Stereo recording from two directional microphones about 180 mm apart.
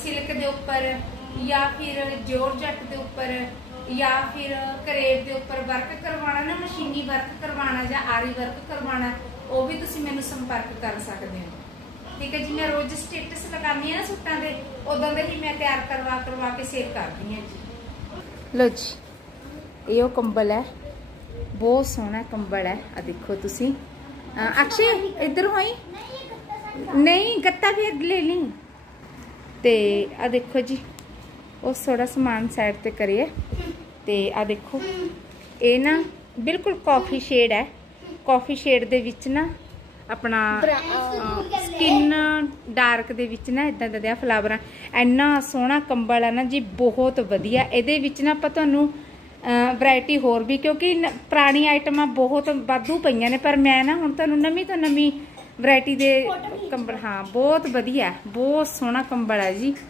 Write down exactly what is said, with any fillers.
Silk के उपर या फिर जॉर्जेट के उपर या फिर करेब के उपर वर्क करवाना ना, मशीनी वर्क करवाना या आरी वर्क करवाना, वो भी तुसीं मैनूं संपर्क कर सकते हो। ठीक है जी। मैं रोज स्टेटस लगानी ना सूटां दे, उदां दे ही मैं तैयार करवा करवा के सेल करदी हां जी। लो जी ये कंबल है, बहुत सोहना कंबल है। आ देखो तुसीं, अक्षय इधर होई नहीं गत्ता फिर ले ली। ते आ देखो जी वो थोड़ा समान साइड ते करिए। ते आ देखो ये ना बिल्कुल कॉफी शेड है, कॉफी शेड दे विच ना अपना स्किन डार्क दे विच ना इदां दा फ्लावर, इन्ना सोहना कंबल है ना जी, बहुत वधिया। इहदे विच ना आपां तुहानूं वैरायटी होर भी, क्योंकि पुरानी आइटमां बहुत वाधू पईयां ने, पर मैं ना हुण तुहानूं नवीं तो नवीं वैरायटी दे कंबल, हाँ बहुत वधिया, बहुत सोहना कंबल है जी।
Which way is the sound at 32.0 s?
5° left (ahead or behind).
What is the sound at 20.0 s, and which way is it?
A woman's voice, 20° left (ahead or behind).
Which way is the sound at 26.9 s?
15° left (ahead or behind).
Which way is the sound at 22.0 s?
15° left (ahead or behind).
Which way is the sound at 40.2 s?
5° left (ahead or behind).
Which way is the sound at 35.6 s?
10° left (ahead or behind).